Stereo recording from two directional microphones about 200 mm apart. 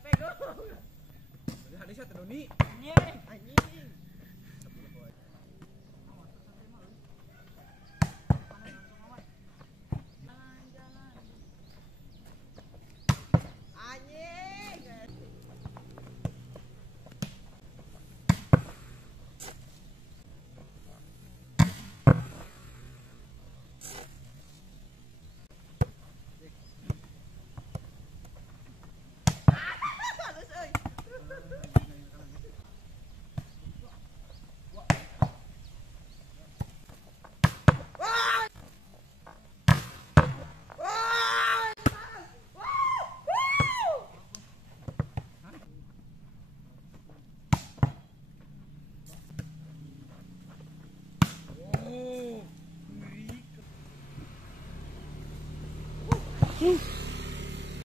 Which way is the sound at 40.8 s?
5° left (ahead or behind).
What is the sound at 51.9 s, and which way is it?
Chop, centre (ahead or behind).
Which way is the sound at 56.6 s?
45° right (ahead or behind).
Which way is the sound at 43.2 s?
10° left (ahead or behind).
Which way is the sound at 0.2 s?
10° left (ahead or behind).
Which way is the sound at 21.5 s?
10° right (ahead or behind).